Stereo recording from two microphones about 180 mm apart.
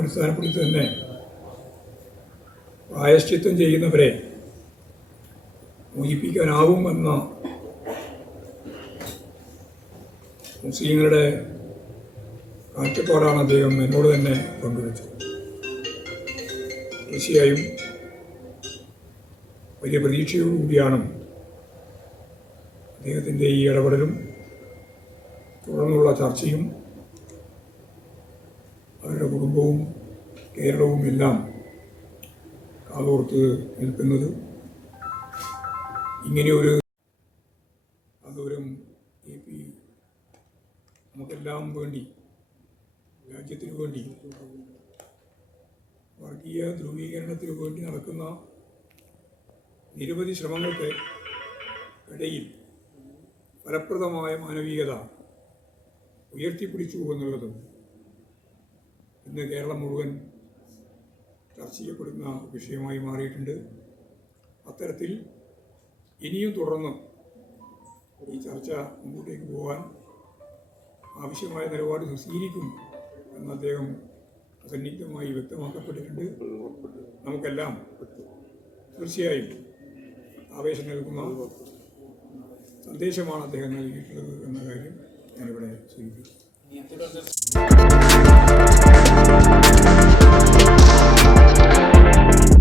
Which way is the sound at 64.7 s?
5° right (ahead or behind).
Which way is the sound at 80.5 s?
5° right (ahead or behind).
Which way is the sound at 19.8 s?
Centre (ahead or behind).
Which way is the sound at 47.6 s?
Centre (ahead or behind).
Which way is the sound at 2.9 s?
Centre (ahead or behind).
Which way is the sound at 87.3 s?
Centre (ahead or behind).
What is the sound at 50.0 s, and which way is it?
Speech, 5° right (ahead or behind).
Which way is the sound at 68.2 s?
5° right (ahead or behind).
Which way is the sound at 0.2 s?
Centre (ahead or behind).